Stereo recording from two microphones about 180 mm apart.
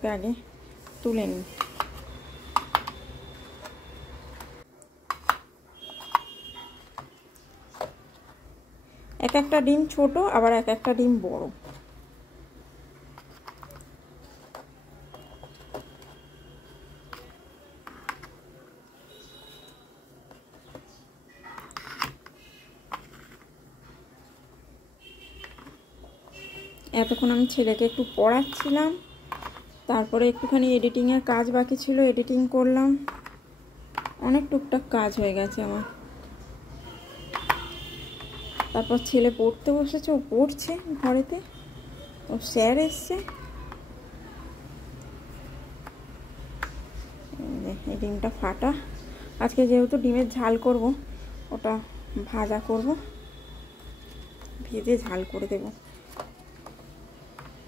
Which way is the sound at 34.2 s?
20° left (ahead or behind).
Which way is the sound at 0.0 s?
10° left (ahead or behind).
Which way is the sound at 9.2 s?
10° left (ahead or behind).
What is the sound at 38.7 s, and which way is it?
Speech, 25° left (ahead or behind).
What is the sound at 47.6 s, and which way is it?
Speech, 15° left (ahead or behind).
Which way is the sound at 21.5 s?
Centre (ahead or behind).